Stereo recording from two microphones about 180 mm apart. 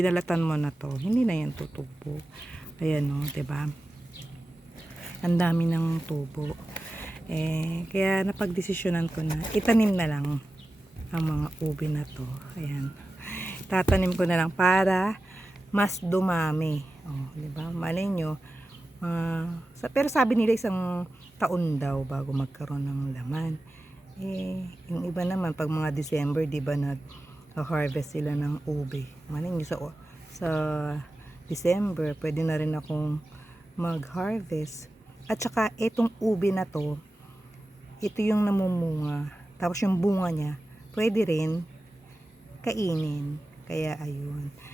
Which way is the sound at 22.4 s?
Centre (ahead or behind).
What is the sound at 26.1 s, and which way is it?
Speech, 5° left (ahead or behind).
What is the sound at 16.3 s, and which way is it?
Speech, 5° left (ahead or behind).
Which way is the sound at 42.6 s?
15° left (ahead or behind).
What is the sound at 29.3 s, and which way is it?
Speech, 5° left (ahead or behind).